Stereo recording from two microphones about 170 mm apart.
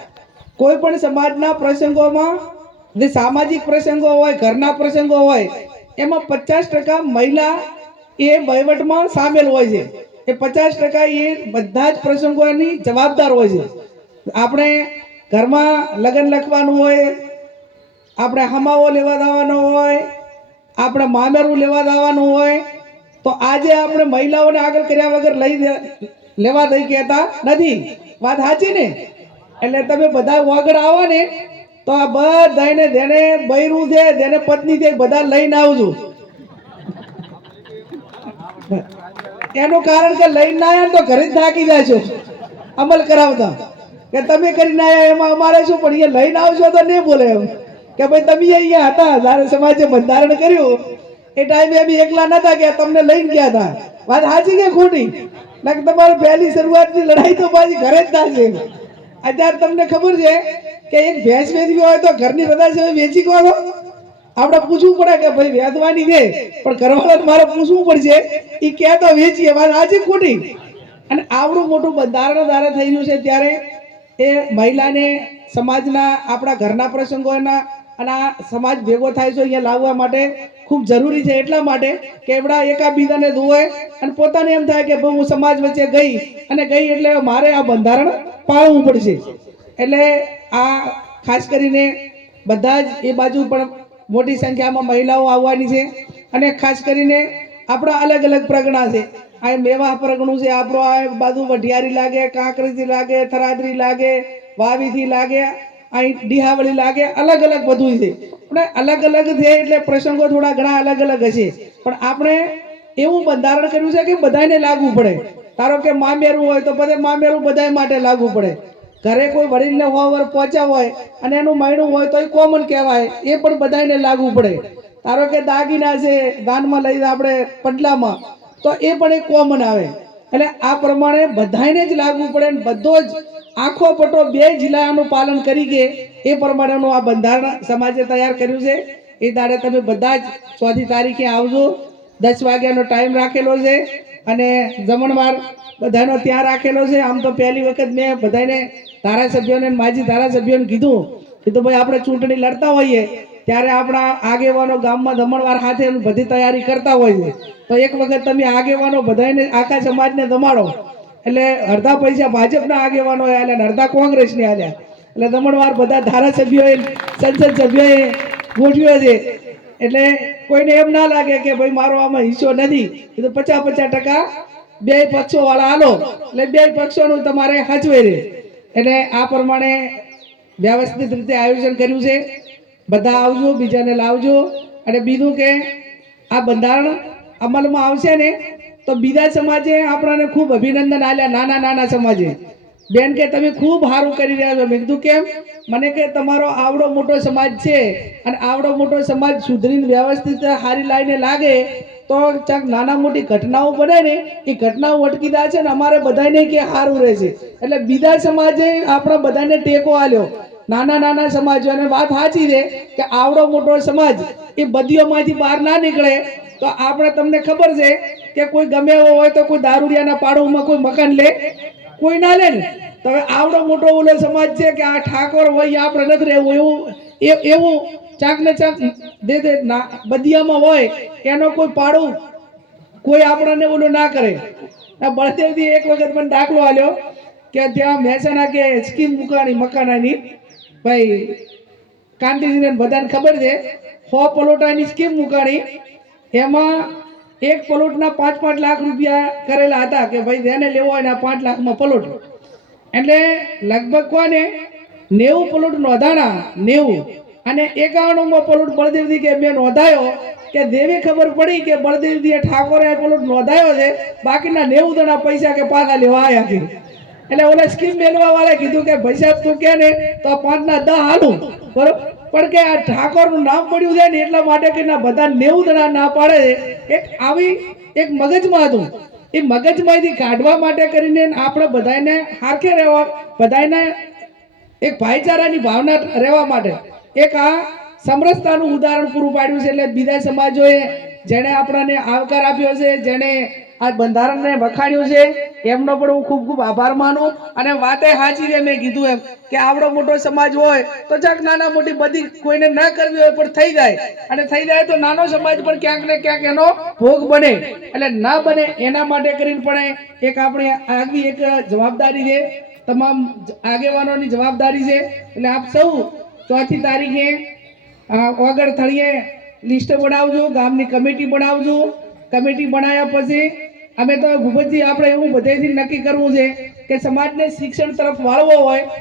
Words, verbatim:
કોઈ પણ સમાજના પ્રસંગોમાં જે સામાજિક પ્રસંગો હોય, ઘરના પ્રસંગો હોય, એમાં પચાસ ટકા મહિલા એ વહીવટમાં સામેલ હોય છે. એ પચાસ ટકા એ બધા જ પ્રસંગોની જવાબદાર હોય છે. આપણે ઘરમાં લગ્ન લખવાનું હોય, આપણે હમાવો લેવા જવાનો હોય, આપણે મામેરું લેવા જવાનું હોય, તો આજે આપણે મહિલાઓને આગળ કર્યા વગર લઈ લેવા દઈ કહેતા નથી. વાત સાચી ને? એટલે તમે બધા આગળ આવો ને તો આ બધાને જેને બૈરું છે, જેને પત્ની છે, બધા લઈને આવજો. એનું કારણ કે લઈને ના આવ્યા તો ઘરે જ થાકી જાય છો અમલ કરાવતા કે તમે કરીને આવ્યા એમાં અમારે શું, પણ એ લઈને આવશો તો નહીં બોલે એમ કે ભાઈ તમે અહીંયા હતા જ્યારે સમાજે બંધારણ કર્યું એ ટાઈમે બી એકલા નતા ગયા, તમને લઈને ગયા હતા. વાત સાચી કે ખોટી? ના કે તમારે પહેલી શરૂઆતની લડાઈ તો પાછી ઘરે જ થશે. અત્યારે તમને ખબર છે કે એક ભેંસ વેચવી હોય તો ઘરની બધા છે વેચી કહો છો? આપણે પૂછવું પડે કે ભાઈ વેચવાની છે, પણ ઘરવાળાને મારે પૂછવું પડશે એ ક્યાં તો વેચીએ. વાત સાચી ખોટી? અને આવડું મોટું બંધારણ દ્વારા થઈ ગયું છે ત્યારે એ મહિલાને સમાજના આપણા ઘરના પ્રસંગોના અને આ સમાજ ભેગો થાય છે અહીંયા લાવવા માટે ખૂબ જરૂરી છે. એટલા માટે કે એવડા એકાબીજાને જોવે અને પોતાને એમ થાય કે ભાઈ હું સમાજ વચ્ચે ગઈ અને ગઈ એટલે મારે આ બંધારણ પાળવું પડશે. એટલે આ ખાસ કરીને બધા જ એ બાજુ પણ મોટી સંખ્યામાં મહિલાઓ આવવાની છે. અને ખાસ કરીને આપણા અલગ અલગ પ્રગણા છે. આ મેવા પ્રગણું છે આપણો, આ બાજુ વઢિયારી લાગે, કાંકરીથી લાગે, થરાદરી લાગે, વાવીથી લાગે, અહીં ડીહાવળી લાગે, અલગ અલગ બધું છે. આપણે અલગ અલગ છે એટલે પ્રસંગો થોડા ઘણા અલગ અલગ હશે, પણ આપણે એવું બંધારણ કર્યું છે કે બધાને લાગુ પડે. ધારો કે મામેરું હોય તો બધે મામેરું બધા માટે લાગુ પડે. ઘરે કોઈ વડીલને હોવર પહોંચ્યા હોય અને એનું મહિનું હોય તો એ કોમન કહેવાય, એ પણ બધાને લાગુ પડે. ધારો કે દાગીના છે દાનમાં લઈ આપણે પડલામાં તો એ પણ એક કોમન આવે. એટલે આ પ્રમાણે બધાને જ લાગુ પડે. બધો જ આખો પટ્ટો બે જિલ્લાનું પાલન કરી કે એ પ્રમાણેનું આ બંધારણ સમાજે તૈયાર કર્યું છે. એ દાડે તમે બધા જ ચોથી તારીખે આવજો. દસ વાગ્યાનો ટાઈમ રાખેલો છે અને જમણવાર બધાનો ત્યાં રાખેલો છે. આમ તો પહેલી વખત મેં બધાને ધારાસભ્યોને માજી ધારાસભ્યોને કીધું કીધું ભાઈ આપણે ચૂંટણી લડતા હોઈએ ત્યારે આપણા આગેવાનો ગામમાં જમણવાર હાથે બધી તૈયારી કરતા હોય છે, તો એક વખત તમે આગેવાનો બધાને આખા સમાજને જમાડો. એટલે અડધા પૈસા ભાજપના આગેવાનો આલ્યા, અડધા કોંગ્રેસને આલ્યા. એટલે જમણવાર બધા ધારાસભ્યોએ સંસદ સભ્યોએ ગોઠવ્યો છે. એટલે કોઈને એમ ના લાગે કે ભાઈ મારો આમાં હિસ્સો નથી. એ તો પચાસ પચાસ ટકા બે પક્ષો વાળા હાલો એટલે બે પક્ષોનું તમારે હચવે રહે. એટલે આ પ્રમાણે વ્યવસ્થિત રીતે આયોજન કર્યું છે. બધા આવજો, બીજાને લાવજો. અને બીજું કે આ બંધારણ અમલમાં આવશે ને તો બીજા સમાજે આપણને ખૂબ અભિનંદન આલ્યા, નાના નાના સમાજે. બેન કે તમે ખૂબ સારું કરી રહ્યા છો. મેં કીધું કેમ? મને કે તમારો આવડો મોટો સમાજ છે અને આવડો મોટો સમાજ સુધરીને વ્યવસ્થિત સારી લાઈને લાગે તો ચાક નાના મોટી ઘટનાઓ બને ને એ ઘટનાઓ અટકી જાય છે ને અમારે બધાને કે સારું રહેશે. એટલે બીજા સમાજે આપણા બધાને ટેકો આલ્યો, નાના નાના સમાજો. અને વાત સાચી છે કે આવડો મોટો સમાજ એ બદીઓમાંથી બહાર ના નીકળે તો આપણે તમને ખબર છે કે કોઈ ગમે એવો હોય તો કોઈ દારૂડિયાના પાડોમાં કોઈ મકાન લે, કોઈ ના લે ને. તો હવે આવડો મોટો ઓલો સમાજ છે કે આ ઠાકોર હોય આપણે નથી રહેવું એવું એવું ચાક ને ચાક દે દે બદિયામાં હોય એનો કોઈ પાડું કોઈ આપણને ઓલો ના કરે. બળદેવજી એક વખત મને દાખલો આલ્યો કે ત્યાં મહેસાણા કે સ્કીમ મુકાણી મકાનાની, ભાઈ કાંતિજીને બધાને ખબર છે, સો પલોટાની સ્કીમ મુકાણી. એમાં એક પલોટના પાંચ પાંચ લાખ રૂપિયા કરેલા હતા કે ભાઈ જેને લેવો હોય ને પાંચ લાખમાં પલોટ. એટલે લગભગ કોને નેવું પલોટ નોંધાણા, નેવું. અને એકાણુંમાં પલોટ બળદેવજી કે મેં નોંધાયો કે દેવી ખબર પડી કે બળદેવજીએ ઠાકોરે પલોટ નોંધાયો છે, બાકીના નેવું જણા પૈસા કે પાછા લેવા આવ્યા છે. એટલે ઓલા સ્કીમ મેળવા વાળા કીધું કે ભાઈ સાહેબ તું કે ને તો પાંચ ના દસ હાલું બરોબર, પણ કે આ ઠાકોરનું નામ પડ્યું છે ને એટલા માટે કે ના બધા નેવું જણા ના પાડે છે. એક આવી એક મગજમાં હતું, એ મગજમાંથી કાઢવા માટે કરીને આપણે બધાને હારખે રહેવા, બધાને એક ભાઈચારાની ભાવના રહેવા માટે એક આ સમરસતાનું ઉદાહરણ પૂરું પાડ્યું છે. એટલે બીજા સમાજોએ જેણે આપણને આવકાર આપ્યો છે, જેણે આ બંધારણને વખાણ્યું છે, એમનો પણ હું ખૂબ ખૂબ આભાર માનું. અને વાતે સાચી છે, મેં કીધું એમ કે આવડો મોટો સમાજ હોય તો ચાક નાના મોટી બધી કોઈને ના કરવી હોય પણ થઈ જાય, અને થઈ જાય તો નાનો સમાજ પણ ક્યાંક ને ક્યાંક એનો ભોગ બને. એટલે ના બને એના માટે કરીને પણ એક આપણી આગવી એક જવાબદારી છે, તમામ આગેવાનોની જવાબદારી છે. એટલે આપ સૌ ચોથી તારીખે ઓગળ થળીએ લિસ્ટ બનાવજો, ગામની કમિટી બનાવજો. કમિટી બનાવ્યા પછી અમે તો ભૂપતજી આપણે એવું બધેથી નક્કી કરવું છે કે સમાજને શિક્ષણ તરફ વાળવો હોય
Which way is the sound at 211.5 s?
30° right (ahead or behind).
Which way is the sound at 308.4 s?
15° right (ahead or behind).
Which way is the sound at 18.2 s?
30° right (ahead or behind).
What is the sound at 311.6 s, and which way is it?
A man's voice, 50° right (ahead or behind).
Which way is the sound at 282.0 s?
50° right (ahead or behind).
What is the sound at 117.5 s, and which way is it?
Speech, 30° right (ahead or behind).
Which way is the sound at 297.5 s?
35° left (ahead or behind).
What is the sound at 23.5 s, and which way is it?
Speech, 30° right (ahead or behind).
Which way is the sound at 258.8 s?
45° right (ahead or behind).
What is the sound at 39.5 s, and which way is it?
A man's voice, 35° right (ahead or behind).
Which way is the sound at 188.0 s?
40° right (ahead or behind).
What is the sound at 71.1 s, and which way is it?
A woman's voice, 35° right (ahead or behind).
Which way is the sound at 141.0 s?
35° right (ahead or behind).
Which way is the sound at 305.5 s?
35° left (ahead or behind).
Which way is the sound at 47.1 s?
30° right (ahead or behind).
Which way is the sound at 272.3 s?
45° right (ahead or behind).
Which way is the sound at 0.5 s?
30° right (ahead or behind).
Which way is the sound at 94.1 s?
30° right (ahead or behind).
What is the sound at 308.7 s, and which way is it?
Speech, 30° right (ahead or behind).